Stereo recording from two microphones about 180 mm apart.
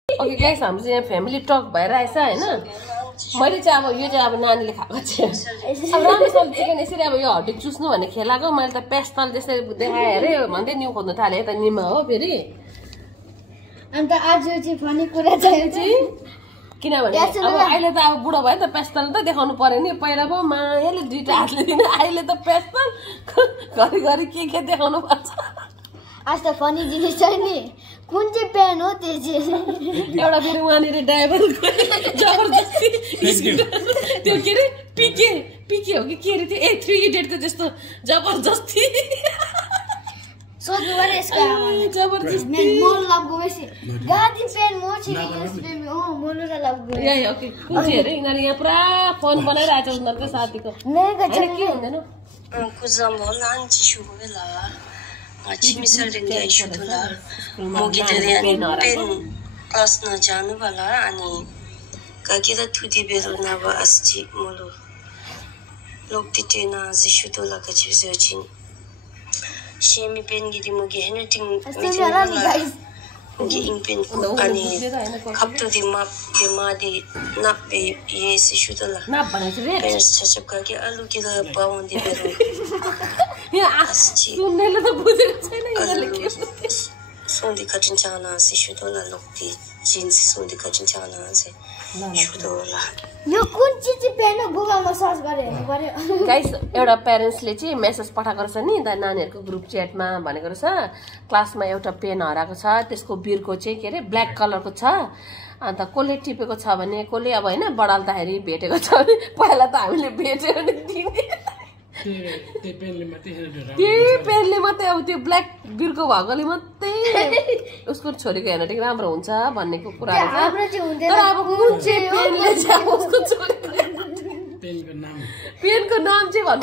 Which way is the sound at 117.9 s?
20° right (ahead or behind).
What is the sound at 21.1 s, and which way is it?
A woman's voice, 35° right (ahead or behind).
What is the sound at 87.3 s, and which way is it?
A woman's voice, 55° left (ahead or behind).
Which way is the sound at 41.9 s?
40° right (ahead or behind).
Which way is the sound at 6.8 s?
25° right (ahead or behind).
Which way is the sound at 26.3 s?
20° left (ahead or behind).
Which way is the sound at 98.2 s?
25° right (ahead or behind).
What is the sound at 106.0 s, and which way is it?
A woman's voice, 20° right (ahead or behind).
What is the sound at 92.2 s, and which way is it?
A woman's voice, 55° left (ahead or behind).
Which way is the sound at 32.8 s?
35° right (ahead or behind).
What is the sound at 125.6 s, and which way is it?
A woman's voice, 20° right (ahead or behind).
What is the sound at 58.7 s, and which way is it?
A woman's voice, 55° left (ahead or behind).